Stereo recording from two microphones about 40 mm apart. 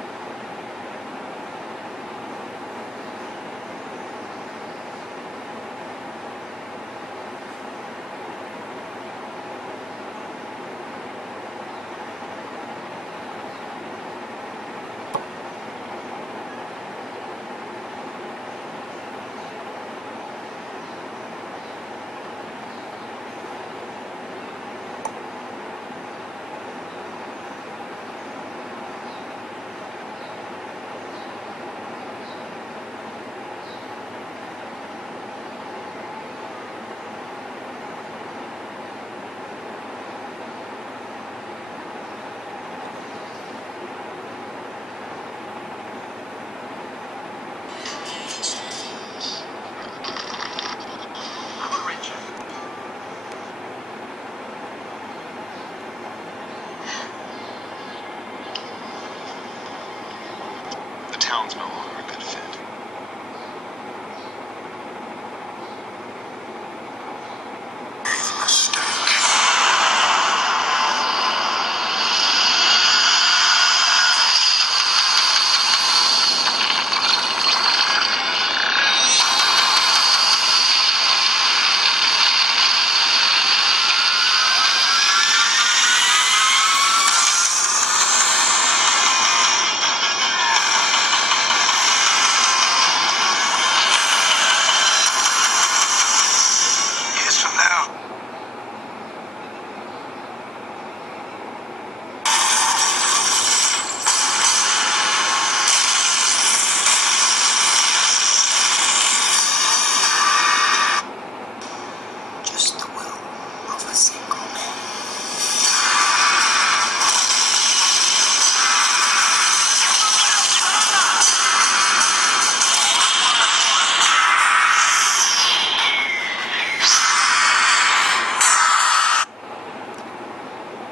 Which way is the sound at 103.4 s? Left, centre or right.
Centre.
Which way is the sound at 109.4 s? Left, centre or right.
Centre.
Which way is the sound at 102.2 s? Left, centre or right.
Centre.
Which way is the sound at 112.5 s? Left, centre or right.
Centre.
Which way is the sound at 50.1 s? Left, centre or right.
Centre.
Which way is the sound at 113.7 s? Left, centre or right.
Centre.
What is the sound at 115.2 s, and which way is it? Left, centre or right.
Music, centre.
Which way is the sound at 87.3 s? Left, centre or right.
Centre.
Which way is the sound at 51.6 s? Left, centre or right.
Centre.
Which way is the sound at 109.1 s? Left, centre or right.
Centre.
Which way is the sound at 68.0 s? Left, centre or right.
Left.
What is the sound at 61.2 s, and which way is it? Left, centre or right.
Vehicle, centre.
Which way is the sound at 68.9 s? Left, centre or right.
Centre.